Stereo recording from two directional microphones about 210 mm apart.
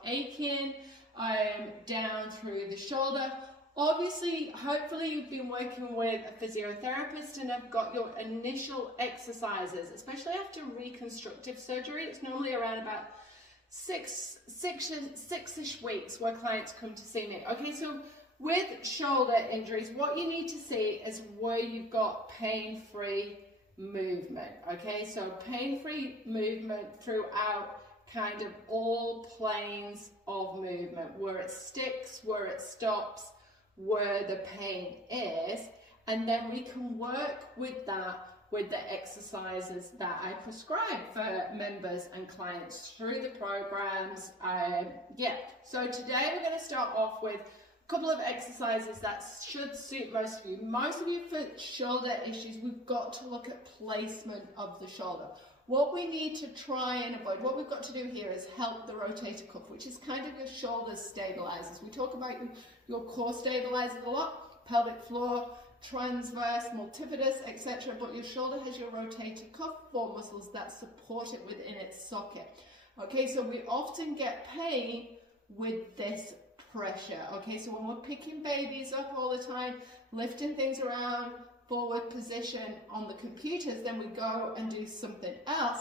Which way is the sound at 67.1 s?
20° right (ahead or behind).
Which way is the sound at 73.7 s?
20° right (ahead or behind).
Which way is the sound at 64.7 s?
25° right (ahead or behind).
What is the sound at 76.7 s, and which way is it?
A woman's voice, 20° right (ahead or behind).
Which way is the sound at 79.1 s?
20° right (ahead or behind).